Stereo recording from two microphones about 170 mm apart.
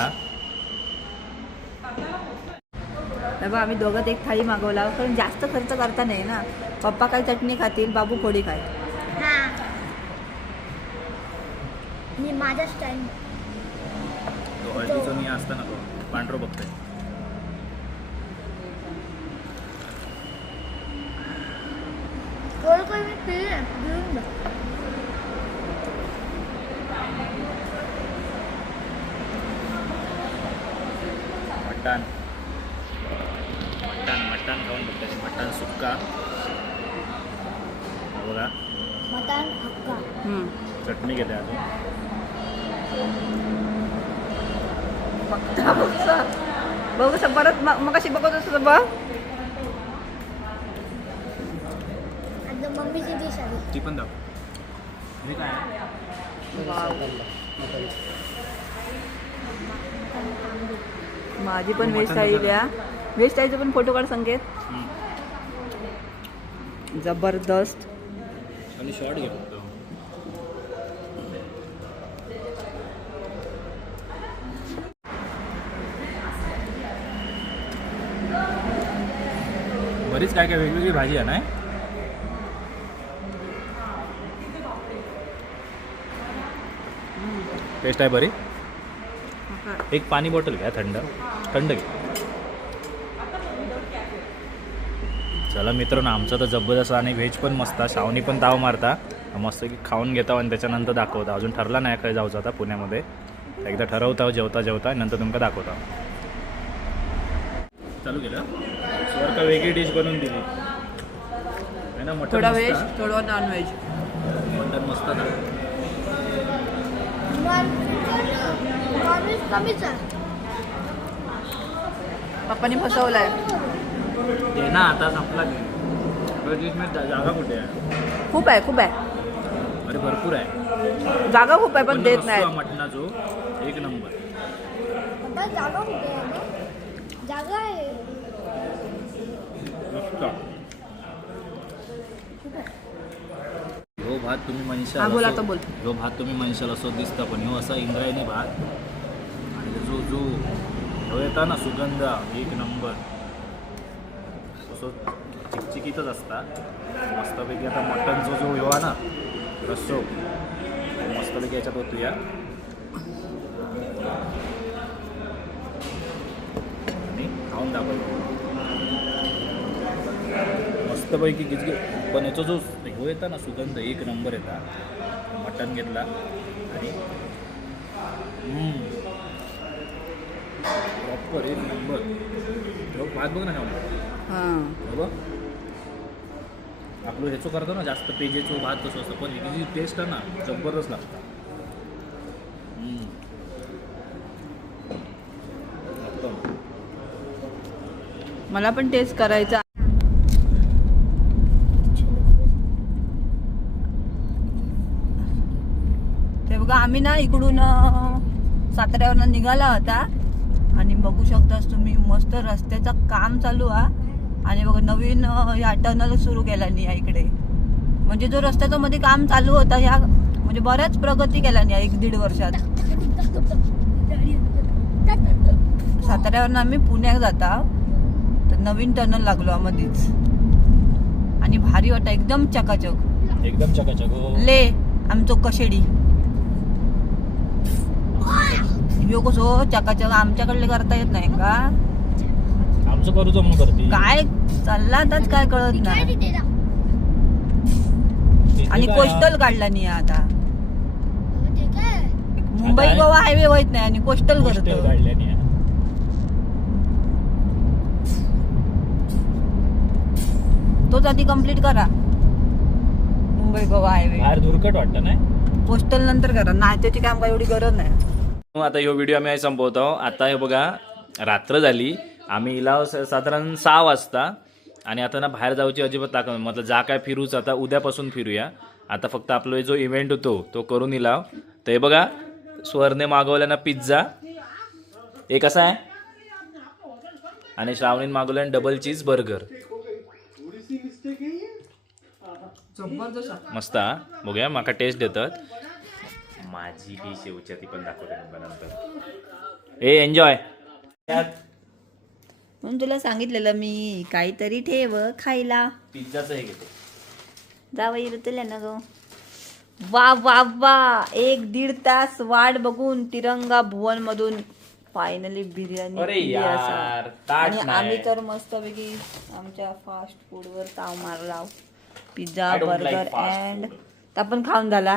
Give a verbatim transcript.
बघा आम्ही दोघं एक थाळी मागवला, कारण जास्त खर्च करता नाही ना. पप्पा काही चटणी खातील, बाबू पोळी खाय. मी माझ्या स्टाईल हळदीचं मी असताना पांढरं बघतोय. मटण मटण मटण खाऊन बघतोय. मटण सुक्का बघा, मटण हक्का. चटणी घेते अजून. बघू स परत मग कशी बघत असतो बघ. मम्मीची डिश आली ती पण दाखव. हे काय माझी पण व्हेज थाळी द्या. व्हेज थाळीचा पण फोटो काढ संकेत. जबरदस्त. आणि शॉर्ट घे फक्त. बरीच काय काय वेगवेगळी भाजी आहे ना. टेस्ट आहे बरी. एक पाणी बॉटल घ्या थंड थंड घ्या. चला मित्रांनो, आमचं तर जबरदस्त आणि व्हेज पण मस्त. शावनी पण ताव मारता मस्त की खाऊन घेता आणि त्याच्यानंतर दाखवता. अजून ठरला नाही काय जाऊचं आता पुण्यामध्ये. एकदा ठरवता जेवता जेवता नंतर तुमका दाखवता. चालू केलं स्वर का वेगळी डिश बनवून दिली आहे ना. मटन थोडा व्हेज थोडा नॉन व्हेज. मटन मस्त ना. पप्पानी फसवलाय ते ना. आता संपला जागा कुठे आहे. खूप आहे खूप आहे. अरे भरपूर आहे जागा खूप आहे पण देत नाही. मटना जो एक नंबर. जागा कुठे आहे. जागा आहे ह्यो भात तुम्ही मनशाल ह्यो भात तुम्ही मनशाल असो दिसता, पण ह्यो असा इंद्रायणी भात. आणि जो जो ह्यो येता ना सुगंध एक नंबर. असो चिकचिकीतच असता मस्तपैकी. आता मटन जो जो ह्यो ना रस्सो मस्तपैकी याच्यात होतूया. आणि खाऊन दाखवतो मस्तपैकी किचकी. पण याचा जो ह्यो येता ना सुगंध एक नंबर येता. मटण घेतला आणि प्रॉपर एक नंबर. भात बघ ना हां बघ आपलं ह्याचं करतो ना जास्त पेजेचं भात कसं असतं पण ह्याची टेस्ट आहे ना जबरदस्त लागतं. मला पण टेस्ट करायचा. ते बघा आम्ही ना इकडून साताऱ्यावरनं निघाला होता आणि बघू शकताच तुम्ही मस्त रस्त्याचं काम चालू आहे आणि बघा नवीन या टनल सुरू केल्यानी या इकडे. म्हणजे जो रस्त्याचं मध्ये काम चालू होता ह्या म्हणजे बऱ्याच प्रगती केल्यानी एक दीड वर्षात. साताऱ्यावरनं आम्ही पुण्यात जाता तर नवीन टनल लागलो मध्येच आणि भारी वाटतं एकदम चकाचक एकदम चकाचक. ले आमचो कशेडी यो कसो चकाचक आमच्याकडले करता येत नाही का आमचं करू जमून करते काय चालला आताच काय कळत नाही. आणि कोस्टल काढला नाही आता मुंबई गोवा हायवे होत नाही आणि कोस्टल करतो. तोच आधी कम्प्लीट करा मुंबई गोवा हायवे. बाहेर दुर्घट वाटतं नाही कोस्टल नंतर करा नाही त्याची काम काय एवढी गरज नाही. आता ह्यो व्हिडिओ आम्ही संपवतो. आता हे बघा रात्र झाली आम्ही इला साधारण सहा वाजता आणि आता ना बाहेर जाऊची अजिबात ताकद मतलब जा काय फिरूच आता उद्यापासून फिरूया. आता फक्त आपला जो इव्हेंट होतो तो करून इलाव. तर हे बघा स्वर्णे मागवल्या ना पिझ्झा एक कसा आहे आणि श्रावणीने मागवल्या डबल चीज बर्गर मस्त. बघूया माका टेस्ट देतात. माझी ही शेवच्या ती पण दाखवते नंतर. ए एन्जॉय. म्हणून तुला सांगितलेलं मी काहीतरी ठेव खायला. पिझ्झाचं हे घेते जावई ऋतुल्या ना गो. वा वा वा एक दीड तास वाट बघून तिरंगा भुवन मधून फायनली बिर्याणी. आणि आम्ही तर मस्तपैकी आमच्या फास्ट फूड वर ताव मारला. पिझ्झा बर्गर अँड आपण खाऊन झाला.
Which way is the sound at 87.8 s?
20° right (ahead or behind).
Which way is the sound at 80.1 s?
10° right (ahead or behind).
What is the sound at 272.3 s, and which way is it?
A man's voice, 10° left (ahead or behind).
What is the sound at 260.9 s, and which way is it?
Speech, 5° left (ahead or behind).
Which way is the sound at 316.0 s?
10° left (ahead or behind).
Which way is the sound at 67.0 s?
5° left (ahead or behind).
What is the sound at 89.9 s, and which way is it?
Speech, 10° right (ahead or behind).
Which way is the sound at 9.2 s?
5° right (ahead or behind).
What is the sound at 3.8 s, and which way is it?
A woman's voice, 15° left (ahead or behind).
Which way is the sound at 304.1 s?
70° right (ahead or behind).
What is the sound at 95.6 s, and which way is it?
Speech, 10° right (ahead or behind).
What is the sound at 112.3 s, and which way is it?
A woman's voice, 5° right (ahead or behind).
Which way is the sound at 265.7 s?
10° left (ahead or behind).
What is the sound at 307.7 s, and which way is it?
Speech, 5° right (ahead or behind).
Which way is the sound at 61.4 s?
15° left (ahead or behind).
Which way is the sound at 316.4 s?
10° right (ahead or behind).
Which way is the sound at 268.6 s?
5° right (ahead or behind).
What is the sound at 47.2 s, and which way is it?
A woman's voice, 10° left (ahead or behind).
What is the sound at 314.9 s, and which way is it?
A woman's voice, 10° right (ahead or behind).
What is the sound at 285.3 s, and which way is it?
Speech, 20° right (ahead or behind).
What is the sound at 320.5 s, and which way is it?
A woman's voice, 15° right (ahead or behind).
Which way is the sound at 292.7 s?
5° left (ahead or behind).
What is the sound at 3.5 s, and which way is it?
Speech, 5° left (ahead or behind).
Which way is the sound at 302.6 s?
35° right (ahead or behind).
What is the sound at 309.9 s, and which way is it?
A woman's voice, centre (ahead or behind).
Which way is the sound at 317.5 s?
20° right (ahead or behind).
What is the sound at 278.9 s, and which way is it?
Speech, 5° left (ahead or behind).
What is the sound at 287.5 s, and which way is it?
Speech, 10° right (ahead or behind).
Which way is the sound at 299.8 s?
15° right (ahead or behind).